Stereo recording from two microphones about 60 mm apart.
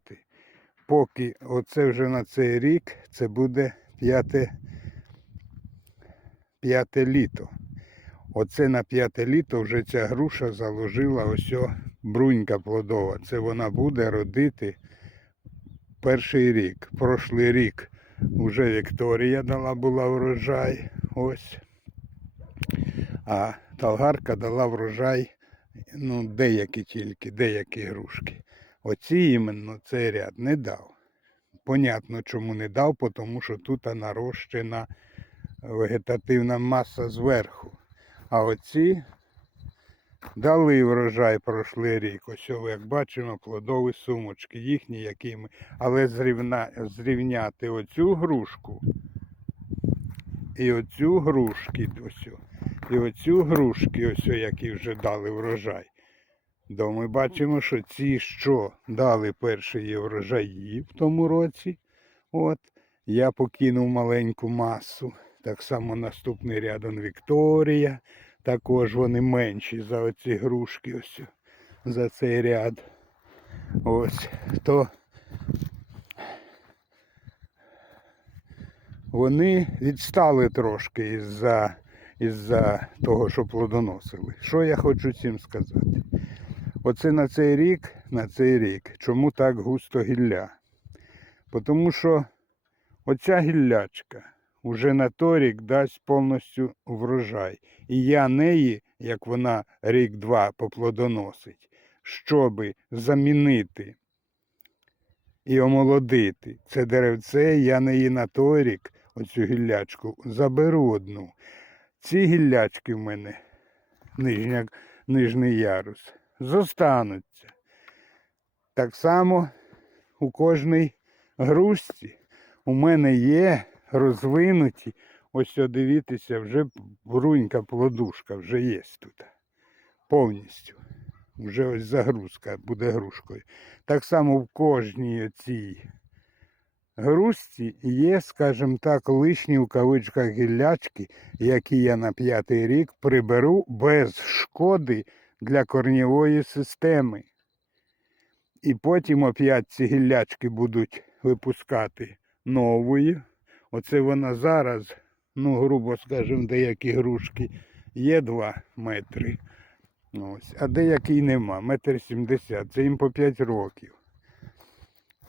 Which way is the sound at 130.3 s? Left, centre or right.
Right.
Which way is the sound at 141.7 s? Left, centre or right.
Right.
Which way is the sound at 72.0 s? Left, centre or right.
Right.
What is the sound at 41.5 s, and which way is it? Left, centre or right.
Speech, right.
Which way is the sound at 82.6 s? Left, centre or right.
Right.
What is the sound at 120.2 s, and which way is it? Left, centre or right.
Speech, right.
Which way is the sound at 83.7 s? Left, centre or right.
Right.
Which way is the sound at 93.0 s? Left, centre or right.
Right.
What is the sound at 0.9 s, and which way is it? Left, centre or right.
Speech, right.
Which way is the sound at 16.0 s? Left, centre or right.
Right.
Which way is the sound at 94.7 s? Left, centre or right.
Right.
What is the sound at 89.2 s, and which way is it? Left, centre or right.
Speech, right.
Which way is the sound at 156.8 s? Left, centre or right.
Right.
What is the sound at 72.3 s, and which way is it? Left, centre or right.
Speech, right.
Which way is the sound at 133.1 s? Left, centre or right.
Right.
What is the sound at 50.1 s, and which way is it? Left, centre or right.
Speech, right.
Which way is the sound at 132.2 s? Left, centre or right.
Right.